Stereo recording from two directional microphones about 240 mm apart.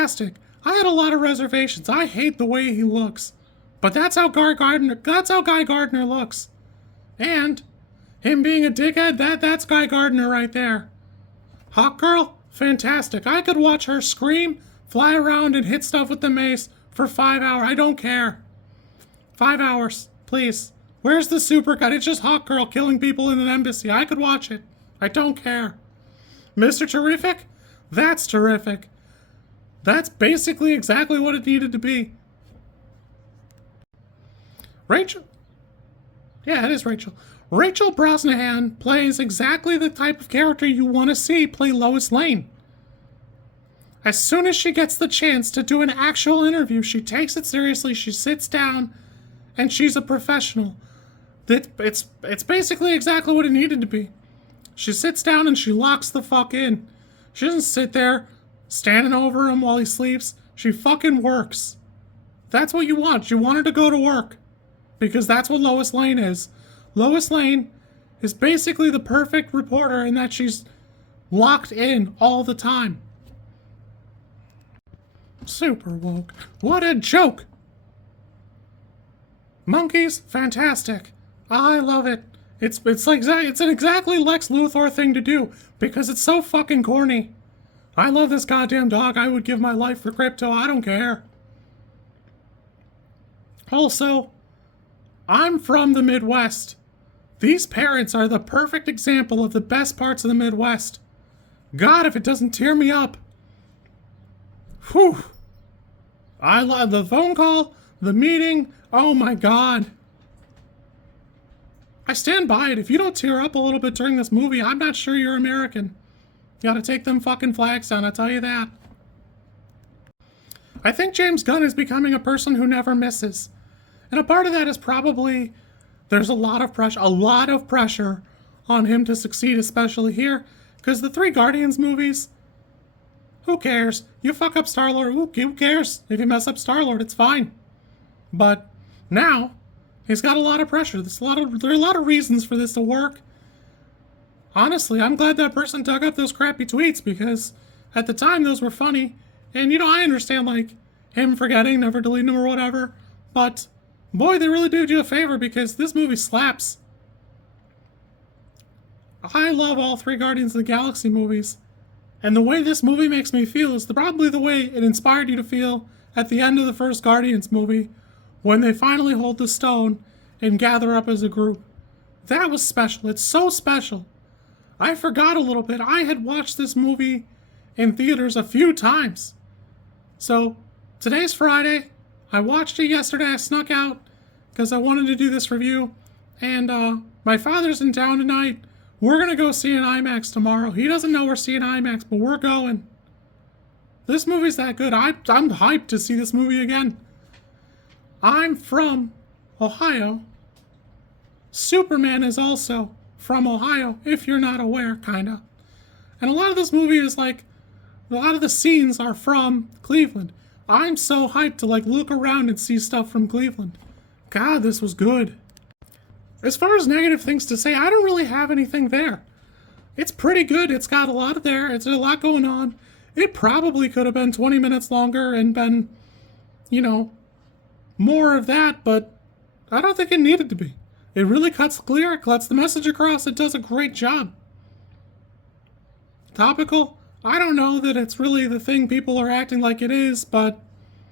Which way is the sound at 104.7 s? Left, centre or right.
Left.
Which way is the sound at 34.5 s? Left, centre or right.
Left.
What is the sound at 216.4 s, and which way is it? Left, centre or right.
Speech, left.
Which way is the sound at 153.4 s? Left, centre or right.
Left.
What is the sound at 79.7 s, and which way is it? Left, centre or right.
Speech, left.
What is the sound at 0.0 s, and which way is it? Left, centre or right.
Speech, left.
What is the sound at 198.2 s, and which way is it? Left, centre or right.
Speech, left.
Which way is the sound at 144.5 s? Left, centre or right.
Left.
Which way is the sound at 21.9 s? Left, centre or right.
Left.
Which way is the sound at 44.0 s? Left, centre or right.
Left.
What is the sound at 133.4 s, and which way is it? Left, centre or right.
Speech, left.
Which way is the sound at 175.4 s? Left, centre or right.
Left.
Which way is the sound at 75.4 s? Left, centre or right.
Left.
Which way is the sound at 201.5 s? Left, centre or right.
Left.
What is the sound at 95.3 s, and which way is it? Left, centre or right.
Speech, left.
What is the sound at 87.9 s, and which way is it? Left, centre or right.
Speech, left.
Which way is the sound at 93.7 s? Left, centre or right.
Left.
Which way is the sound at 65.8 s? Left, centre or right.
Left.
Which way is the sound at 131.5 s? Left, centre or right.
Left.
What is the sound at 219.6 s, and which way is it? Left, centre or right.
Speech, left.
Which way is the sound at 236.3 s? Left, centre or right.
Left.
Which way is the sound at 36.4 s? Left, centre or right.
Left.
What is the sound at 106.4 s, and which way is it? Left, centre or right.
Speech, left.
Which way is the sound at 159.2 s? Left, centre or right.
Left.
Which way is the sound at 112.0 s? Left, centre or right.
Left.